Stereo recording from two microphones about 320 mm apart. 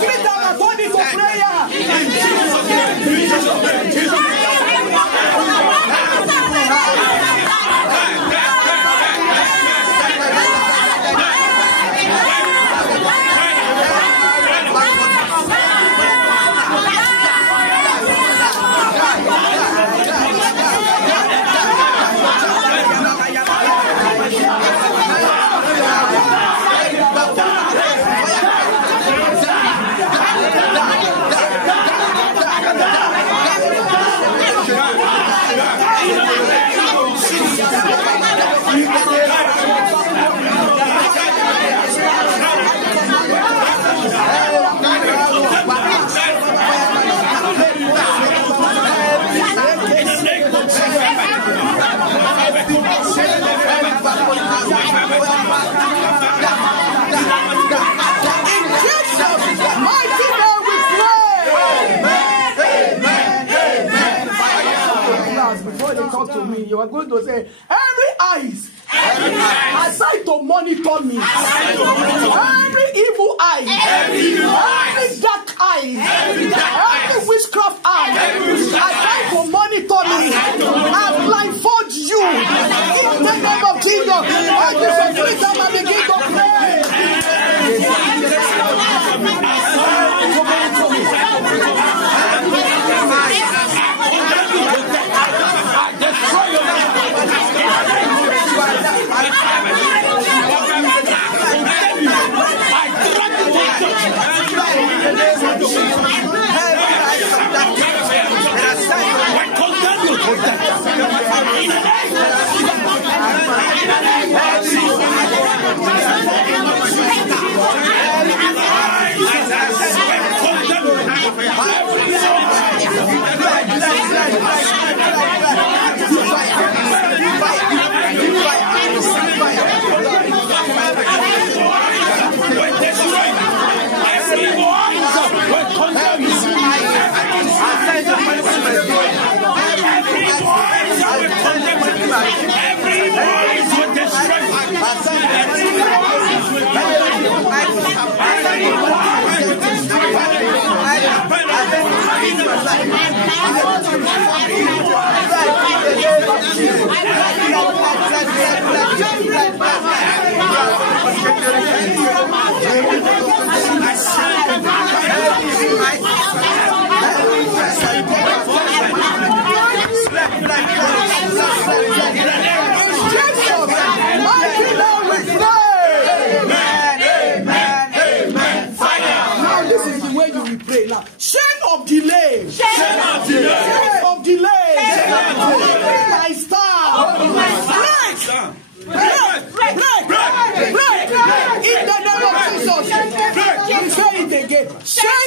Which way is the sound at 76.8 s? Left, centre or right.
Centre.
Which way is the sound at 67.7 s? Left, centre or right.
Centre.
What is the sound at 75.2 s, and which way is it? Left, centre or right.
Speech, centre.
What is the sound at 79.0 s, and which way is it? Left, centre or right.
Speech, centre.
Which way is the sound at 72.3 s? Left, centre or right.
Centre.